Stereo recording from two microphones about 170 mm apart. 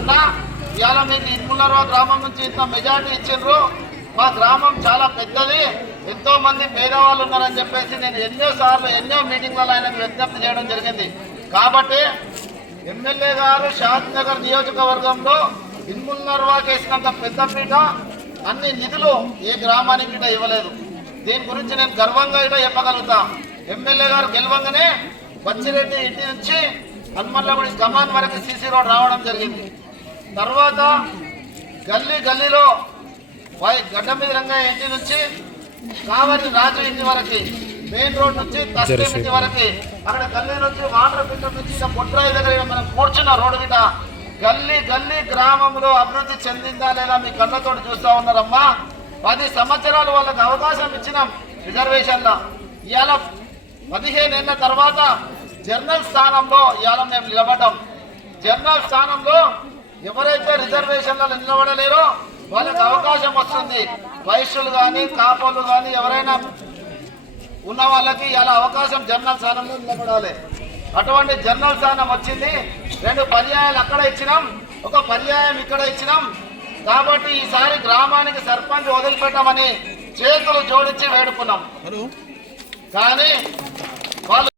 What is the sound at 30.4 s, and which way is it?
A man's voice, 20° right (ahead or behind).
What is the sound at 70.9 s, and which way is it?
A man's voice, 20° right (ahead or behind).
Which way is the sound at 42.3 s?
20° right (ahead or behind).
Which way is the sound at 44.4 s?
15° right (ahead or behind).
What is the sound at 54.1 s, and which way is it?
A man's voice, 20° right (ahead or behind).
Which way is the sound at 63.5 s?
20° right (ahead or behind).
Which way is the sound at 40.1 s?
15° right (ahead or behind).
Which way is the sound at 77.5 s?
20° right (ahead or behind).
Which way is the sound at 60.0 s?
20° right (ahead or behind).